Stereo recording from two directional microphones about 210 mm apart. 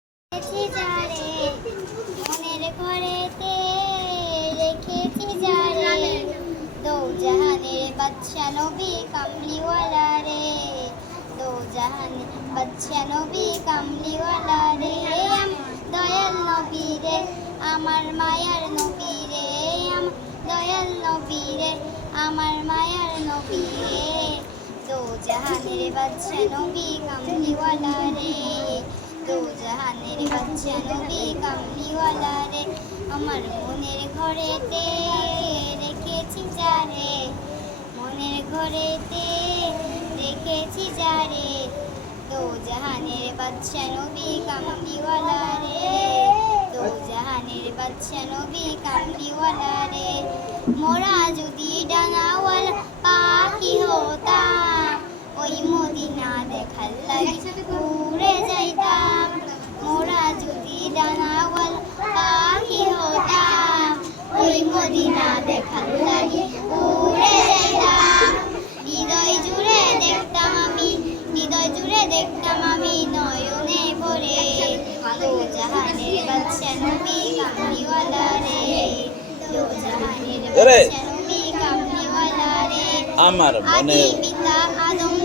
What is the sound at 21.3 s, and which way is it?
Child singing, 20° right (ahead or behind).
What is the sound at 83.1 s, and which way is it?
Speech, 35° right (ahead or behind).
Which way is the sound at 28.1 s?
20° right (ahead or behind).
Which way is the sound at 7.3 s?
20° right (ahead or behind).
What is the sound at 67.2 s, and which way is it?
Music, 25° right (ahead or behind).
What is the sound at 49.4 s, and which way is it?
Child singing, 25° right (ahead or behind).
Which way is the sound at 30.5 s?
20° right (ahead or behind).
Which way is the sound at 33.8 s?
20° right (ahead or behind).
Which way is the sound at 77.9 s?
25° right (ahead or behind).